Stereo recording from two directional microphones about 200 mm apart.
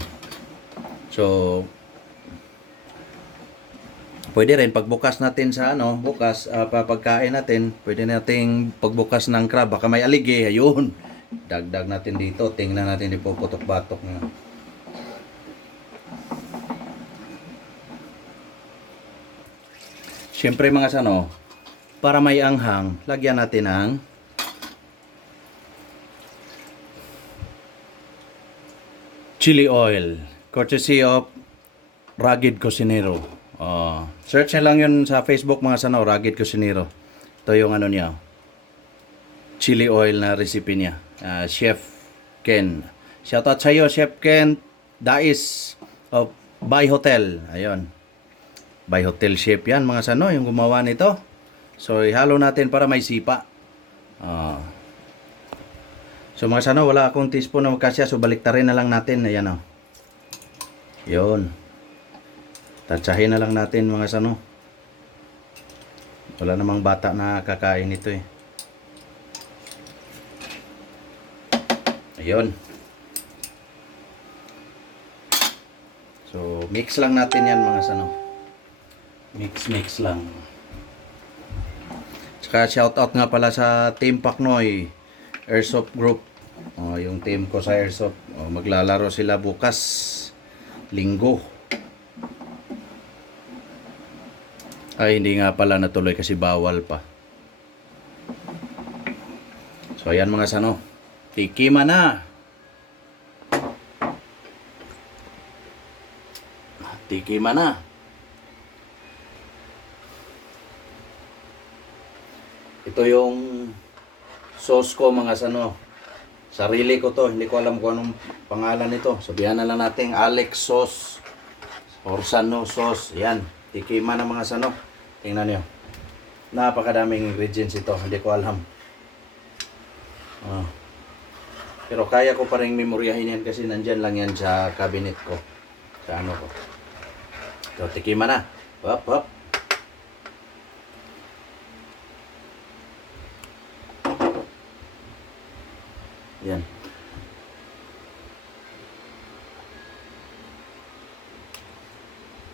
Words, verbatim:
So pwede rin pagbukas natin sa ano, bukas uh, pagkain natin, pwede nating pagbukas ng crab, baka may aligi, ayun. Dagdag natin dito, tingnan natin ipuputok-batok na. Siyempre mga sano, para may anghang, lagyan natin ng chili oil, courtesy of Rugged Cocinero. Oh, search nyo lang yun sa Facebook mga sano, Rugged Cocinero. Ito yung ano niya, chili oil na recipe niya. Uh, Chef Ken. Shoutout sa iyo, Chef Ken Dais of Bay Hotel. Ayun. Bay Hotel Chef yan mga sano, yung gumawa nito. So ihalo natin para may sipa. Uh, so mga sano, wala akong teaspoon na magkasya, so baliktarin na lang natin. Ayan o. Oh. Yun. Tatsahin na lang natin mga sano. Wala namang bata na kakain nito eh. Ayun. So mix lang natin yan mga sano. Mix mix lang. Saka shout out nga pala sa Team Paknoy Airsoft Group. Oh, yung team ko sa Airsoft. Oh, maglalaro sila bukas Linggo. Ay, hindi nga pala natuloy kasi bawal pa. So, ayan mga sano. Tikima na. Tikima na. Ito yung sauce ko mga sano. Sarili ko to. Hindi ko alam kung anong pangalan nito. Sabihan na lang natin Alex sauce. Orsano sauce. Ayan. Tikima na mga sano. Tingnan nyo. Napakadaming ingredients ito. Hindi ko alam. Oh. Pero kaya ko pa rin memoryahin yan kasi nandyan lang yan sa cabinet ko. Sa ano ko. So, tikima na. Hop, hop. Yan.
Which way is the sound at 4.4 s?
55° left (ahead or behind).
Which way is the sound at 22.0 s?
50° left (ahead or behind).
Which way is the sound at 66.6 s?
50° left (ahead or behind).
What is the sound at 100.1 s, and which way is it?
Speech, 55° left (ahead or behind).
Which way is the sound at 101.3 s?
40° left (ahead or behind).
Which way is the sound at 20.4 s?
50° left (ahead or behind).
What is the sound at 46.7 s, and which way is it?
Speech, 45° left (ahead or behind).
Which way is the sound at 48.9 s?
55° left (ahead or behind).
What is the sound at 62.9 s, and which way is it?
Speech, 55° left (ahead or behind).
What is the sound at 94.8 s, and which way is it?
Speech, 55° left (ahead or behind).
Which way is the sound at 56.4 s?
55° left (ahead or behind).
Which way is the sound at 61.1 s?
55° left (ahead or behind).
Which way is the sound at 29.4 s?
45° left (ahead or behind).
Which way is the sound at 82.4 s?
55° left (ahead or behind).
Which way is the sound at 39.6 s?
50° left (ahead or behind).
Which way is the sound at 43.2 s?
45° left (ahead or behind).